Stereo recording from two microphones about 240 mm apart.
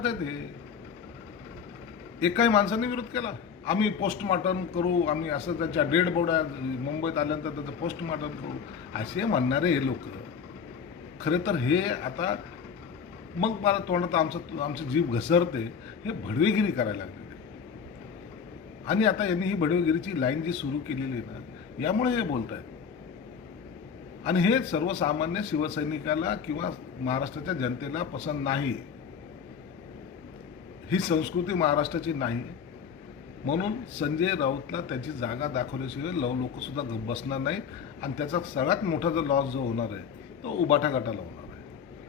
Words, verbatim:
एकाही माणसाने विरोध केला. आम्ही पोस्टमार्टम करू, आम्ही असं त्याच्या डेड बॉड्या मुंबईत आल्यानंतर त्याचं पोस्टमार्टम करू असे म्हणणारे हे लोक. खरे तर हे आता मग मला तोंडात आमचं आमचं जीव घसरते. हे भडवेगिरी करायला लागले आणि आता यांनी ही भडवेगिरीची लाईन जी सुरू केलेली आहे ना, यामुळे हे बोलत आहेत. आणि हे सर्वसामान्य शिवसैनिकाला किंवा महाराष्ट्राच्या जनतेला पसंत नाही. ही संस्कृती महाराष्ट्राची नाही. म्हणून संजय राऊतला त्याची जागा दाखवल्याशिवाय लव लोक सुद्धा बसणार नाही. आणि त्याचा सगळ्यात मोठा जो लॉस जो होणार आहे तो उबाटा गटाला होणार आहे.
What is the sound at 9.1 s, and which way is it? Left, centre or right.
A man's voice, left.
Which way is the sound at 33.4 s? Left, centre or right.
Left.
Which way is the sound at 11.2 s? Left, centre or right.
Left.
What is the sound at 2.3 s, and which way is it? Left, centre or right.
A man's voice, centre.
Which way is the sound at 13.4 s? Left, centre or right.
Left.